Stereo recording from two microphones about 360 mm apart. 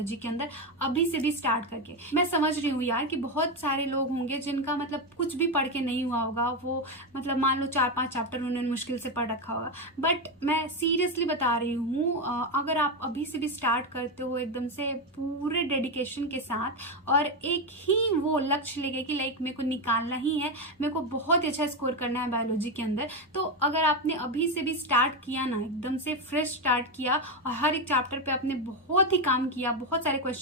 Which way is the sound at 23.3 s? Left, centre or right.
Left.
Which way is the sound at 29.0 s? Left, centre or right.
Left.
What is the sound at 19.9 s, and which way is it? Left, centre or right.
Speech, left.